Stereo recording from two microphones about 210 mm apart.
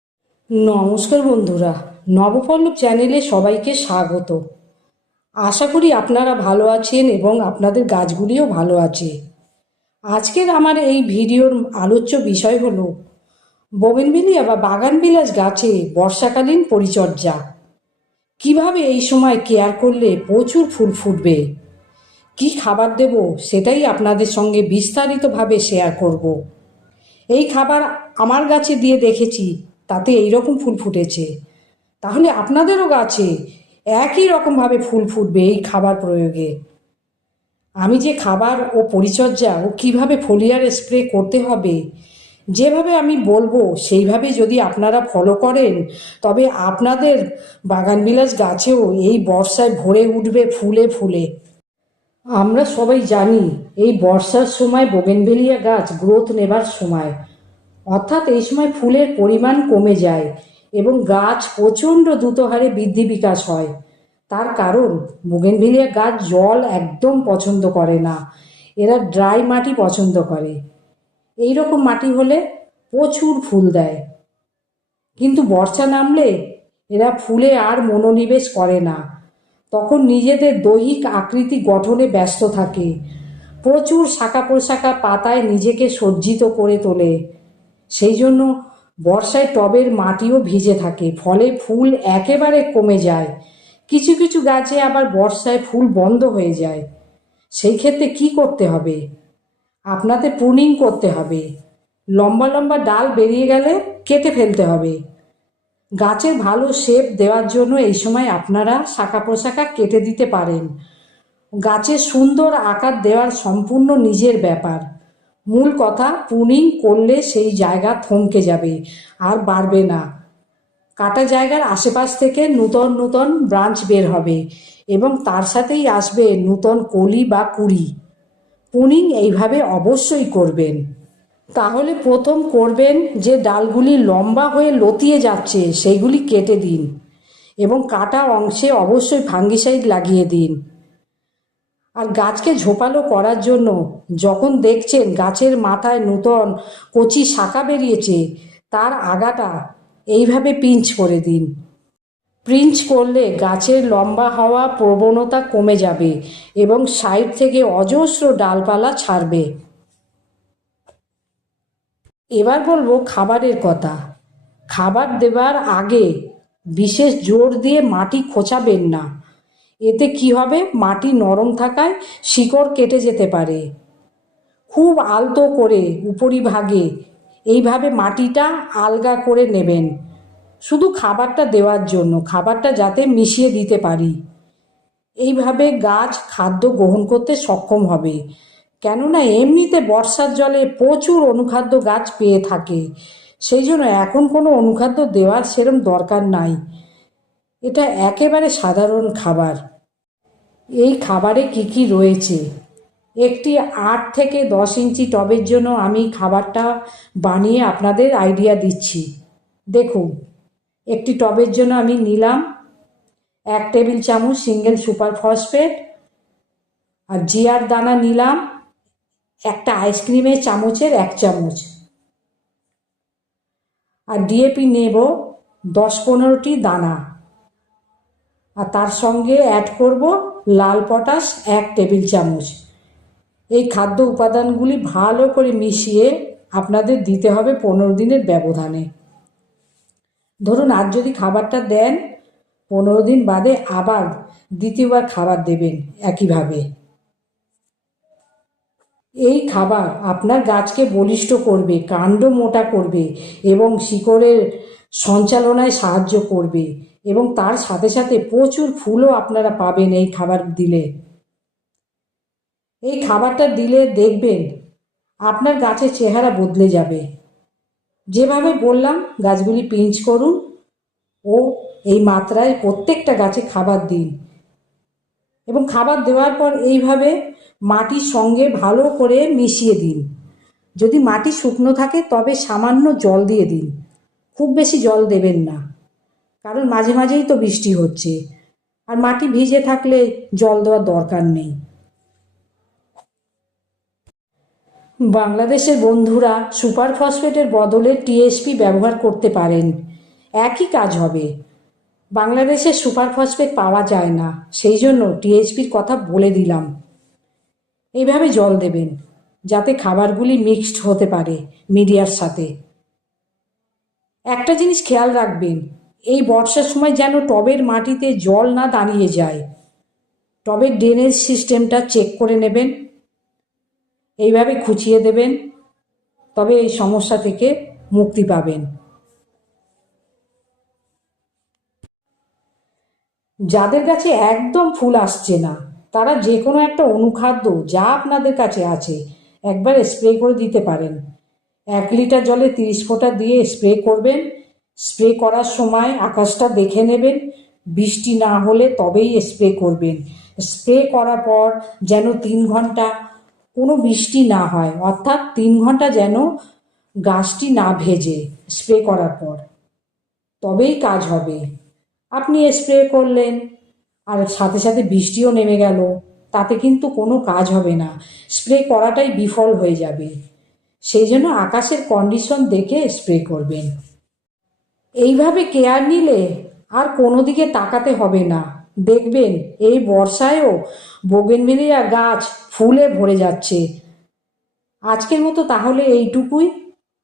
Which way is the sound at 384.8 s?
25° left (ahead or behind).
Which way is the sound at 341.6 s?
30° left (ahead or behind).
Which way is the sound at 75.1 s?
20° left (ahead or behind).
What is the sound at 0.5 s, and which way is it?
Speech, 25° left (ahead or behind).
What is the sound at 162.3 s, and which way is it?
A woman's voice, 20° left (ahead or behind).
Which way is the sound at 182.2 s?
25° left (ahead or behind).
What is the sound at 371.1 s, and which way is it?
Speech, 25° left (ahead or behind).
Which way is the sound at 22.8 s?
25° left (ahead or behind).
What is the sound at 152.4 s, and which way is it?
A woman's voice, 20° left (ahead or behind).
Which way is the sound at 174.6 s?
20° left (ahead or behind).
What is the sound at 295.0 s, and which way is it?
A woman's voice, 20° left (ahead or behind).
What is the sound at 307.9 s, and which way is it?
A woman's voice, 25° left (ahead or behind).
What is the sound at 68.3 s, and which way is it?
A woman's voice, 20° left (ahead or behind).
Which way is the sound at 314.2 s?
25° left (ahead or behind).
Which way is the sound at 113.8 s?
25° left (ahead or behind).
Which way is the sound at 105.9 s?
25° left (ahead or behind).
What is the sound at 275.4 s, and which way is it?
A woman's voice, 25° left (ahead or behind).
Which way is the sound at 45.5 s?
30° left (ahead or behind).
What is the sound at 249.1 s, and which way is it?
Speech, 25° left (ahead or behind).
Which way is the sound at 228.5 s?
25° left (ahead or behind).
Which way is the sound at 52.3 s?
20° left (ahead or behind).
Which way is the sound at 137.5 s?
20° left (ahead or behind).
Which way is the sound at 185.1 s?
25° left (ahead or behind).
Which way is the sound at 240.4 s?
25° left (ahead or behind).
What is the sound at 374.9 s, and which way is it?
Speech, 25° left (ahead or behind).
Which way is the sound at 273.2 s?
25° left (ahead or behind).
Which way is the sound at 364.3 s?
25° left (ahead or behind).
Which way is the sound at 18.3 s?
25° left (ahead or behind).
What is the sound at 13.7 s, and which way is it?
Speech, 25° left (ahead or behind).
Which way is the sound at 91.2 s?
25° left (ahead or behind).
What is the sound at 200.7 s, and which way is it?
A woman's voice, 20° left (ahead or behind).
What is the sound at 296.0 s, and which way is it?
A woman's voice, 20° left (ahead or behind).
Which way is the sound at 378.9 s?
25° left (ahead or behind).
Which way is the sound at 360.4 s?
25° left (ahead or behind).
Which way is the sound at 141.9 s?
20° left (ahead or behind).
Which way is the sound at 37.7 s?
30° left (ahead or behind).